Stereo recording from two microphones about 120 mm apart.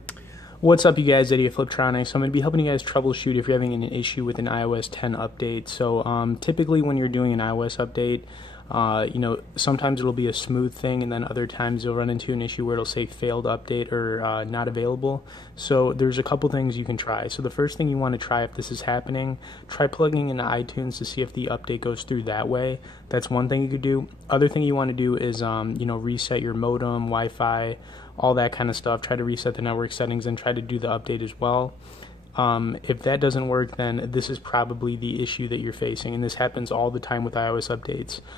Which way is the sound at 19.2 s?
40° left (ahead or behind).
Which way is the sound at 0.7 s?
40° left (ahead or behind).